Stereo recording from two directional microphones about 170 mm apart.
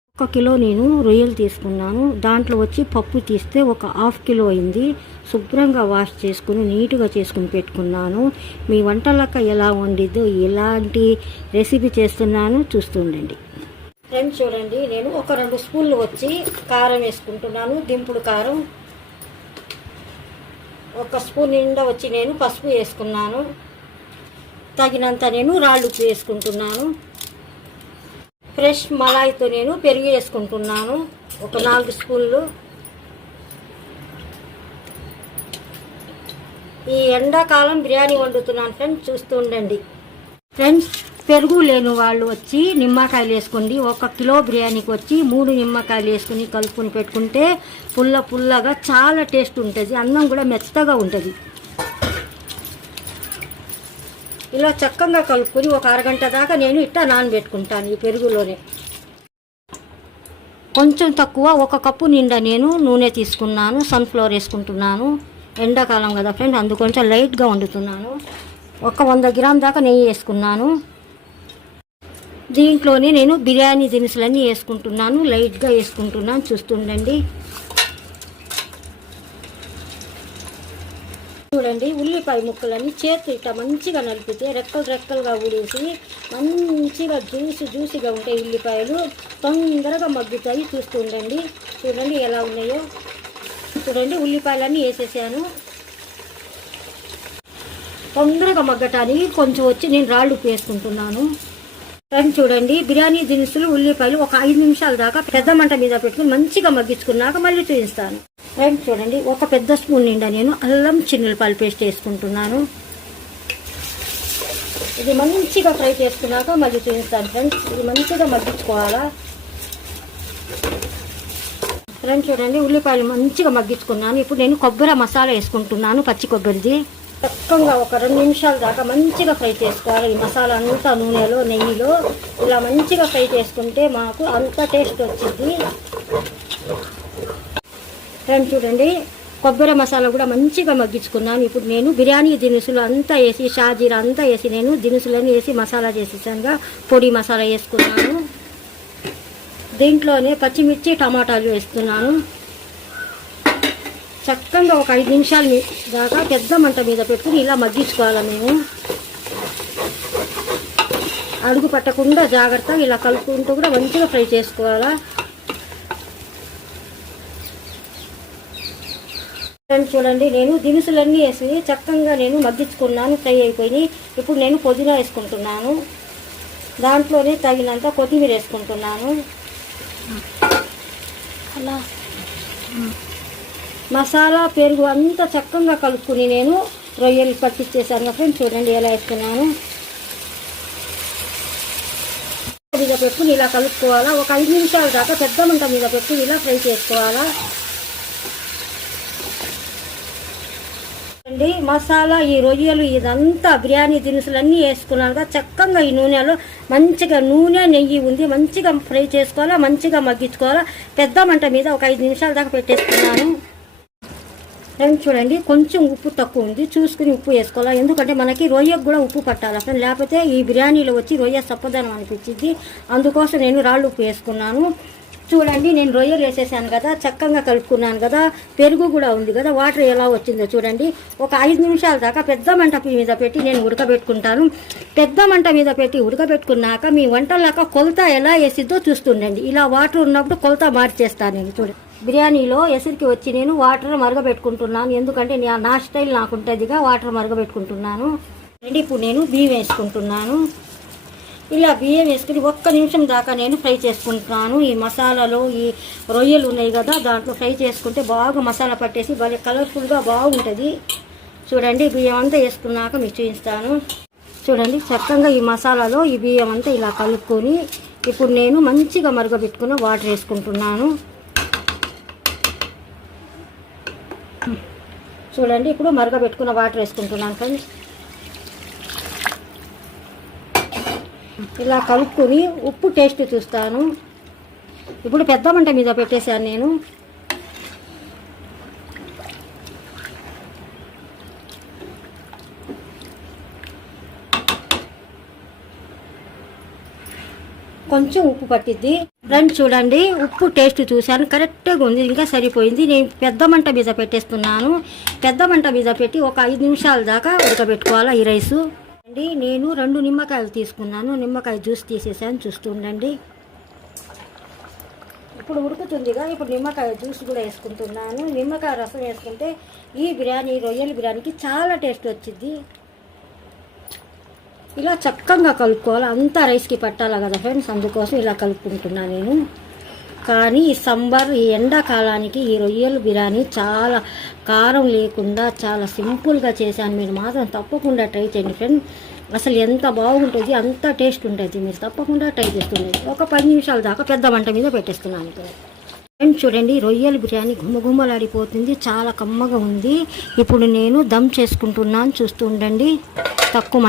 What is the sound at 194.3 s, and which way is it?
Speech, 30° left (ahead or behind).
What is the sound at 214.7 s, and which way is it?
A woman's voice, 40° left (ahead or behind).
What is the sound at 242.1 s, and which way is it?
A woman's voice, 30° left (ahead or behind).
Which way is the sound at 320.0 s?
35° left (ahead or behind).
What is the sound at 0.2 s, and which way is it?
Speech, 40° left (ahead or behind).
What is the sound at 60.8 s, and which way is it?
A woman's voice, 25° left (ahead or behind).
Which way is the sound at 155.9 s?
35° left (ahead or behind).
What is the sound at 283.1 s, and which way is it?
Speech, 25° left (ahead or behind).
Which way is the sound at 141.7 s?
30° left (ahead or behind).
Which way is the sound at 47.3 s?
35° left (ahead or behind).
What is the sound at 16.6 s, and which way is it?
Speech, 45° left (ahead or behind).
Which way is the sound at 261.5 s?
30° left (ahead or behind).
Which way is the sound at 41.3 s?
25° left (ahead or behind).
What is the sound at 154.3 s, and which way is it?
A woman's voice, 40° left (ahead or behind).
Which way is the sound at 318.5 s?
25° left (ahead or behind).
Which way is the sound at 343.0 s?
45° left (ahead or behind).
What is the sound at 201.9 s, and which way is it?
A woman's voice, 35° left (ahead or behind).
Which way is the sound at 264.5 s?
25° left (ahead or behind).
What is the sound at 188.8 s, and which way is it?
A woman's voice, 30° left (ahead or behind).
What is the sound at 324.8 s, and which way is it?
A woman's voice, 30° left (ahead or behind).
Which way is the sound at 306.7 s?
35° left (ahead or behind).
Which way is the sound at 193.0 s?
30° left (ahead or behind).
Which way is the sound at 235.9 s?
50° left (ahead or behind).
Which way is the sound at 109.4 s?
30° left (ahead or behind).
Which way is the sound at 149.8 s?
30° left (ahead or behind).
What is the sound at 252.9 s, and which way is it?
A woman's voice, 30° left (ahead or behind).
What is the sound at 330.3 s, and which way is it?
A woman's voice, 25° left (ahead or behind).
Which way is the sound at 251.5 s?
40° left (ahead or behind).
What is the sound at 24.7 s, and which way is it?
Speech, 35° left (ahead or behind).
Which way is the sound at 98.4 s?
40° left (ahead or behind).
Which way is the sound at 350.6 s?
55° left (ahead or behind).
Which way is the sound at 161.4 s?
30° left (ahead or behind).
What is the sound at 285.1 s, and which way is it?
Speech, 30° left (ahead or behind).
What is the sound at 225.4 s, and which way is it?
A woman's voice, 50° left (ahead or behind).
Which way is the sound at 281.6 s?
25° left (ahead or behind).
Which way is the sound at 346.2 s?
40° left (ahead or behind).